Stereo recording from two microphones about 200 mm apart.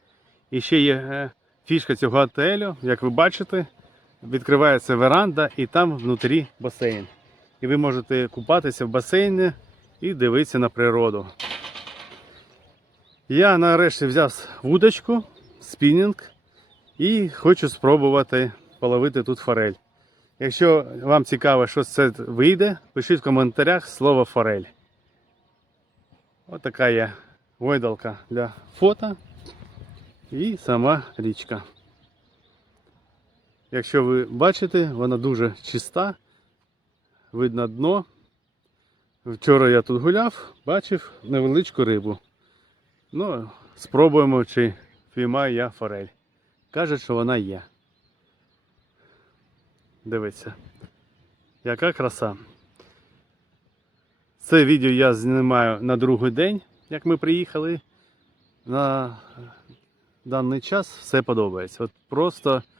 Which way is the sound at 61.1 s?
10° right (ahead or behind).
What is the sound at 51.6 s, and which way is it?
Speech, 10° right (ahead or behind).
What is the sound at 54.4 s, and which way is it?
Speech, 10° right (ahead or behind).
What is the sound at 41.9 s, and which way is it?
Speech, 20° right (ahead or behind).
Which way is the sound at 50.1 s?
15° right (ahead or behind).